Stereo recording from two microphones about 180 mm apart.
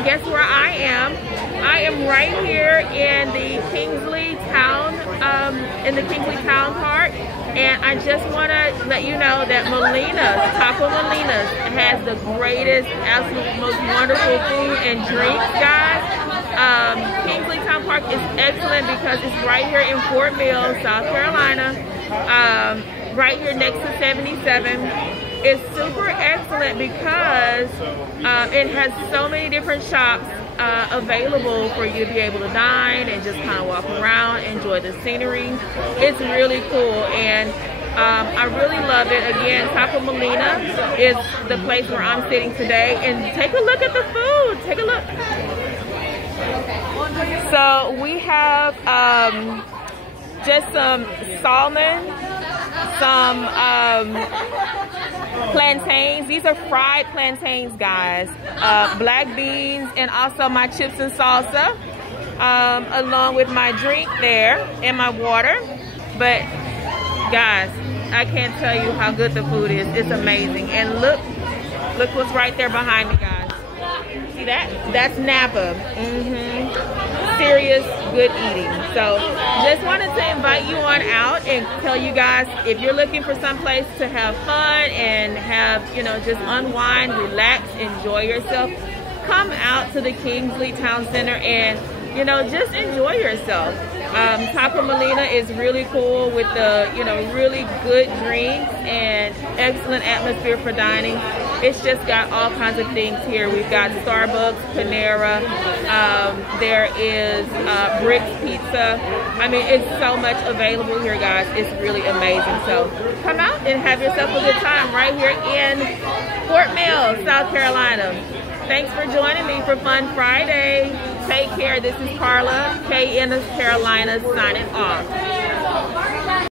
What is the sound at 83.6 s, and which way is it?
Speech, 5° right (ahead or behind).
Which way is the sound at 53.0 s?
20° left (ahead or behind).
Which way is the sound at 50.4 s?
25° left (ahead or behind).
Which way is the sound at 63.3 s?
15° left (ahead or behind).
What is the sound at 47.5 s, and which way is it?
A woman's voice, 10° left (ahead or behind).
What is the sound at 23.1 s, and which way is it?
A woman's voice, 10° right (ahead or behind).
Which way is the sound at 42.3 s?
10° right (ahead or behind).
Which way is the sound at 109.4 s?
5° right (ahead or behind).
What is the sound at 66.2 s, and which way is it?
Speech, 5° right (ahead or behind).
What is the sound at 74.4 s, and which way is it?
Speech, 5° right (ahead or behind).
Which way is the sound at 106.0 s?
5° right (ahead or behind).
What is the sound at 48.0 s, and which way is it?
A woman's voice, 20° left (ahead or behind).